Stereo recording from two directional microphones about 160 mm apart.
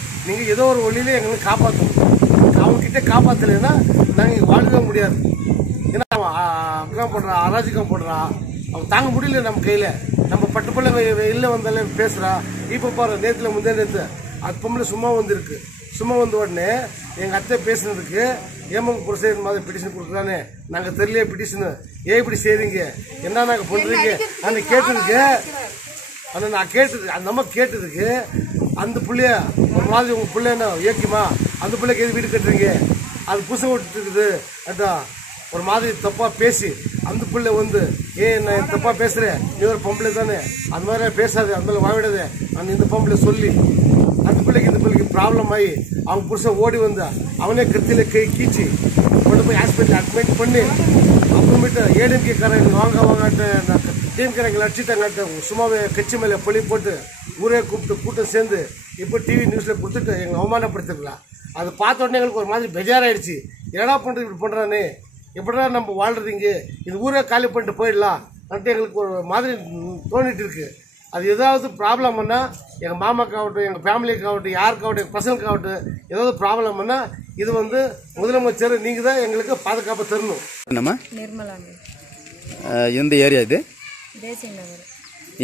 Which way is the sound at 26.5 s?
10° right (ahead or behind).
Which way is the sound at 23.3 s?
10° right (ahead or behind).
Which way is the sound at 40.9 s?
15° right (ahead or behind).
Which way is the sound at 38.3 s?
15° right (ahead or behind).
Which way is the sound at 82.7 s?
15° left (ahead or behind).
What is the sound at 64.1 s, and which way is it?
A man's voice, 10° right (ahead or behind).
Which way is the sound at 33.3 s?
10° right (ahead or behind).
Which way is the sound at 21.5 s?
10° right (ahead or behind).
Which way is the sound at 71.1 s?
10° right (ahead or behind).